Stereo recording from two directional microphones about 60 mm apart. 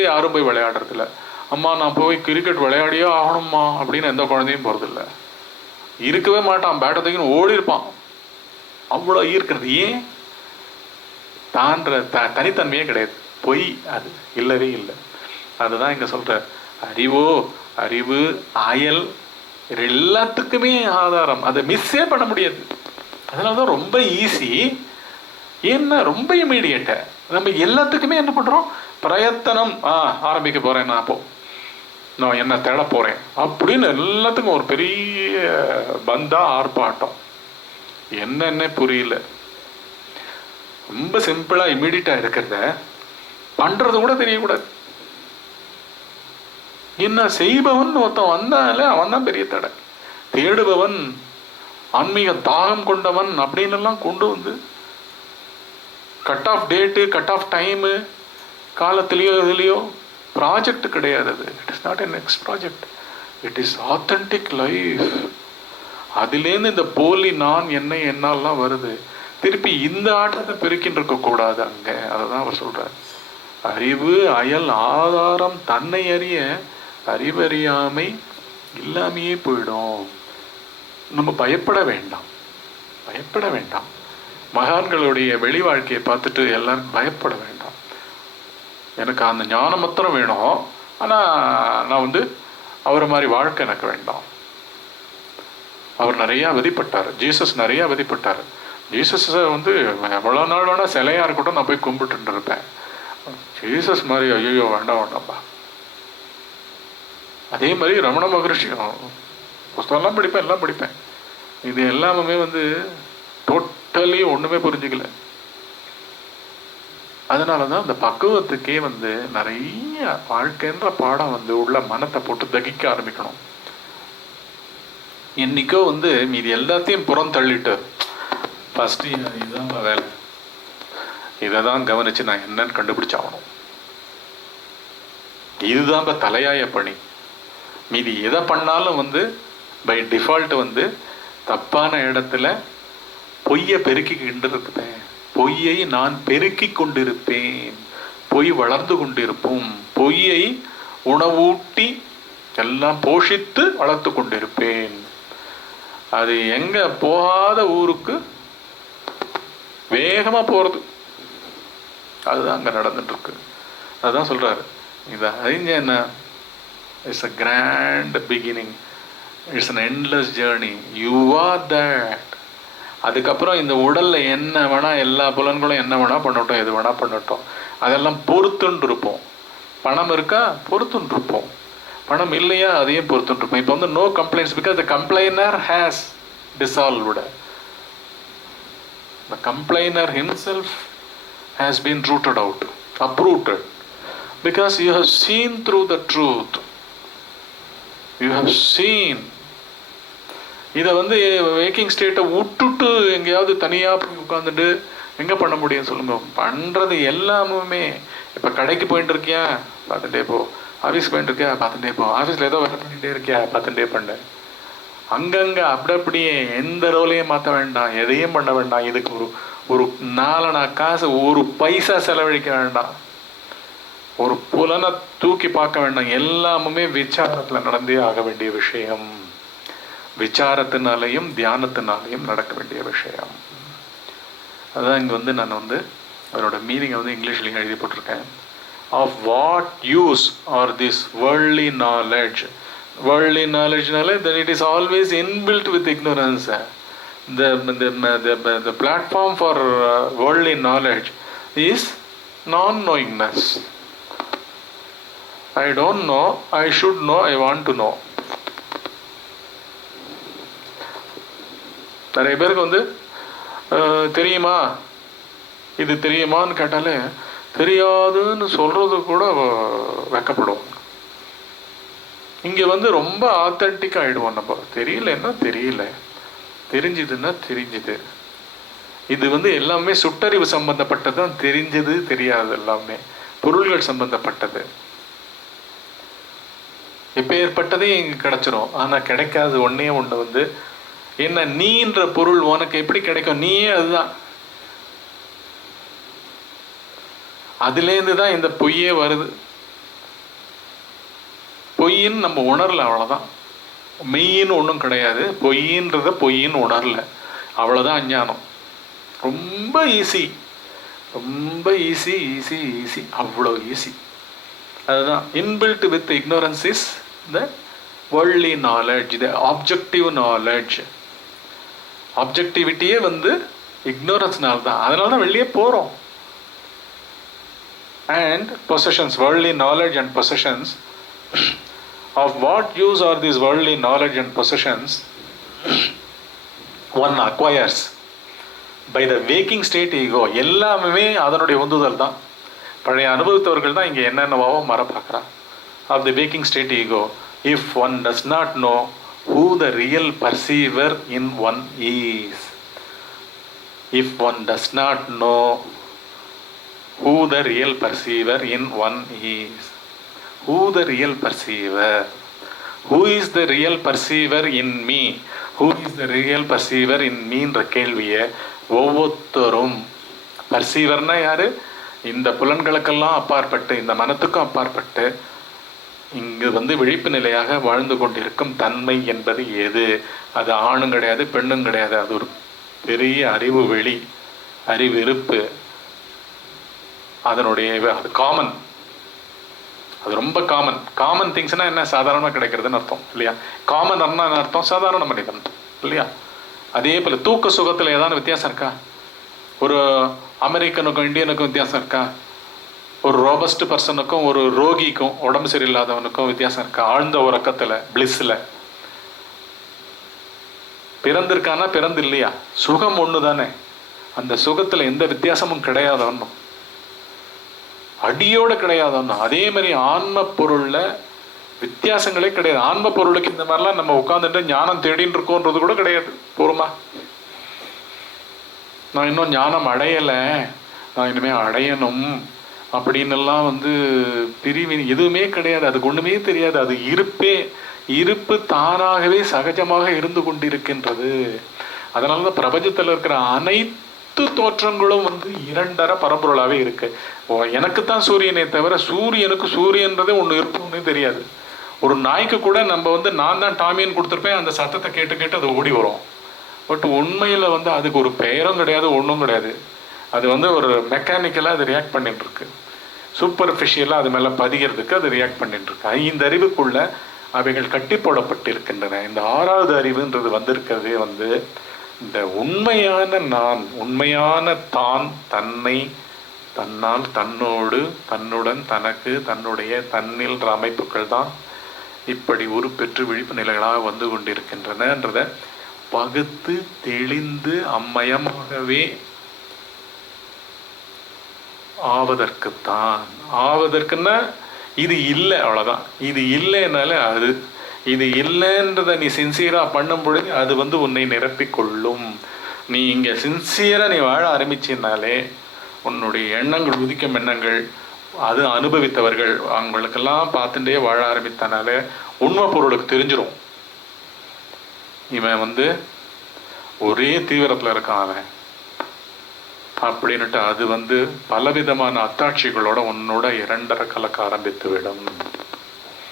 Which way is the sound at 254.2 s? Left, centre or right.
Right.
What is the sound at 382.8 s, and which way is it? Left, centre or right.
A man's voice, right.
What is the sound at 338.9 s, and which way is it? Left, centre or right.
Speech, right.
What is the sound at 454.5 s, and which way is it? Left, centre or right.
A man's voice, right.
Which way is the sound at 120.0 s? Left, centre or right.
Right.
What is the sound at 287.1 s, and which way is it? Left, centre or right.
A man's voice, right.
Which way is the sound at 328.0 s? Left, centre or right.
Right.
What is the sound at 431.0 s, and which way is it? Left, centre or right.
A man's voice, right.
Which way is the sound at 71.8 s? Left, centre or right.
Right.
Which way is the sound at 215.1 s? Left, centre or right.
Right.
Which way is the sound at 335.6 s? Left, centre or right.
Right.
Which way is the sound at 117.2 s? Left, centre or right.
Right.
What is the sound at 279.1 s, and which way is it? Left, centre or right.
A man's voice, right.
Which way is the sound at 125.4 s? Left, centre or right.
Right.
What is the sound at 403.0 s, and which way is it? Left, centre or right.
A man's voice, right.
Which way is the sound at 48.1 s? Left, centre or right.
Right.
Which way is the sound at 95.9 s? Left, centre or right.
Right.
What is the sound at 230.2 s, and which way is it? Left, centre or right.
A man's voice, right.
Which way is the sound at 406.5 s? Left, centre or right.
Right.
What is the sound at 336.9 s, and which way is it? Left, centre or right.
Speech, right.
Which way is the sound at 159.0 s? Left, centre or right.
Right.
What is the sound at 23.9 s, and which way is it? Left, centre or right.
Speech, right.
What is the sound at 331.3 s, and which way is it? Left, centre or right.
Throat clearing, right.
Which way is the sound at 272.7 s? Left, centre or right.
Right.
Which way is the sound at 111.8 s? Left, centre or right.
Right.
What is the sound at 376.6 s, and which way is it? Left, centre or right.
Speech, right.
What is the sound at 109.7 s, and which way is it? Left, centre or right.
Speech, right.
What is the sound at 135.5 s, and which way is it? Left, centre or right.
Speech, right.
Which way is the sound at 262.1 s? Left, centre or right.
Right.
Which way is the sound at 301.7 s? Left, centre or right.
Right.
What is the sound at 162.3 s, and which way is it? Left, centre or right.
Speech, right.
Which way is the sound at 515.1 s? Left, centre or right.
Right.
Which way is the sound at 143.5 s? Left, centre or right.
Right.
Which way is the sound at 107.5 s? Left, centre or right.
Right.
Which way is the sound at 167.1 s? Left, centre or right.
Centre.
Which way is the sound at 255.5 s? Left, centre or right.
Right.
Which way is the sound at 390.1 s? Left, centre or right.
Right.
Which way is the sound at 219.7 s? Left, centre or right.
Right.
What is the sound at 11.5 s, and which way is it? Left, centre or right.
A man's voice, right.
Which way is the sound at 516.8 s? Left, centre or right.
Right.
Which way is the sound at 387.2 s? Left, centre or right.
Right.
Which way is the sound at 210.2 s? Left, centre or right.
Right.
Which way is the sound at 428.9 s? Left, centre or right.
Right.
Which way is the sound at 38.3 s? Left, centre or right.
Right.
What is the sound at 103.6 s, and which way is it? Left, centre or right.
Speech, right.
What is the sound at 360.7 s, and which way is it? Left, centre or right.
A man's voice, right.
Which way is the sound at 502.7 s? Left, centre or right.
Right.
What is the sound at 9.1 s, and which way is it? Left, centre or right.
A man's voice, right.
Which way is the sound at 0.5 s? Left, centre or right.
Right.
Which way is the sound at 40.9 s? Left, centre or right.
Right.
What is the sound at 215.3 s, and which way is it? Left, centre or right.
A man's voice, right.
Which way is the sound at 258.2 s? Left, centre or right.
Right.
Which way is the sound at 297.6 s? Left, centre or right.
Right.